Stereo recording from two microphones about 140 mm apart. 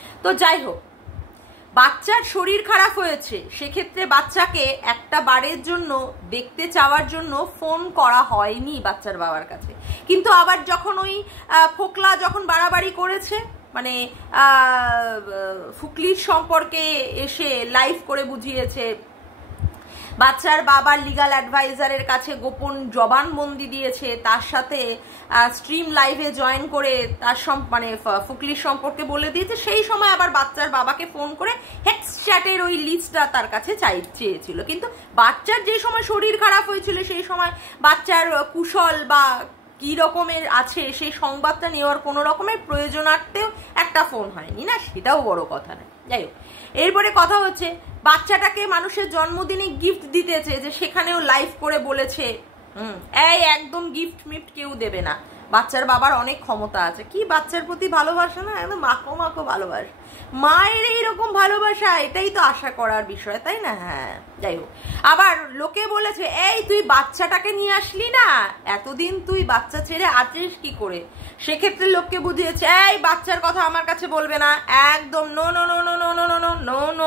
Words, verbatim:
তো যাই হোক, বাচ্চার শরীর খারাপ হয়েছে, সেক্ষেত্রে বাচ্চাকে একটা বারের জন্য দেখতে চাওয়ার জন্য ফোন করা হয়নি বাচ্চার বাবার কাছে। কিন্তু আবার যখন ওই ফোকলা যখন বাড়াবাড়ি করেছে, মানে ফুকলির সম্পর্কে এসে লাইভ করে বুঝিয়েছে, বাচ্চার বাবার লিগাল অ্যাডভাইজারের কাছে গোপন জবানবন্দি দিয়েছে, তার সাথে স্ট্রিম লাইভে জয়েন করে তার মানে ফুকলির সম্পর্কে বলে দিয়েছে, সেই সময় আবার বাচ্চার বাবাকে ফোন করে হেক্স চ্যাটের ওই লিস্টটা তার কাছে চাই চেয়েছিল। কিন্তু বাচ্চার যে সময় শরীর খারাপ হয়েছিল সেই সময় বাচ্চার কুশল বা কি রকমের আছে সেই সংবাদটা নেওয়ার কোনো রকমের প্রয়োজনার্থেও একটা ফোন হয়নি না, সেটাও বড় কথা না। যাই হোক, এরপরে কথা হচ্ছে বাচ্চাটাকে মানুষের জন্মদিনে গিফট দিতেছে, যে সেখানেও লাইভ করে বলেছে হুম এই একদম গিফট মিফট কেউ দেবে না, বাচ্চার বাবার অনেক ক্ষমতা আছে। কি বাচ্চার প্রতি ভালোবাসা না, একদম মাখো মাখো ভালোবাসা, মায়ের এইরকম ভালোবাসা, এটাই তো আশা করার বিষয়, তাই না? হ্যাঁ, যাই হোক, আবার লোকে বলেছে এই তুই বাচ্চাটাকে নিয়ে আসলি না, এতদিন তুই বাচ্চা ছেড়ে আছিস কি করে? সেক্ষেত্রে লোককে বুঝিয়েছে এই বাচ্চার কথা আমার কাছে বলবে না, একদম no no no no no no no no no no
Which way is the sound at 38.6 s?
15° left (ahead or behind).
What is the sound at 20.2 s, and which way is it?
A woman's voice, 15° left (ahead or behind).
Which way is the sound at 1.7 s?
15° left (ahead or behind).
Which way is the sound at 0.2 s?
10° left (ahead or behind).